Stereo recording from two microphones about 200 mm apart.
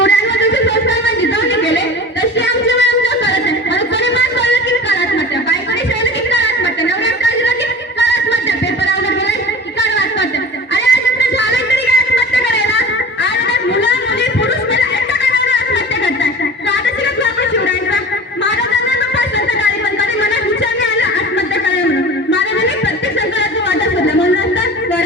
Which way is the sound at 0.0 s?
60° left (ahead or behind).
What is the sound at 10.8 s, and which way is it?
Music, 60° left (ahead or behind).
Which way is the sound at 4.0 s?
60° left (ahead or behind).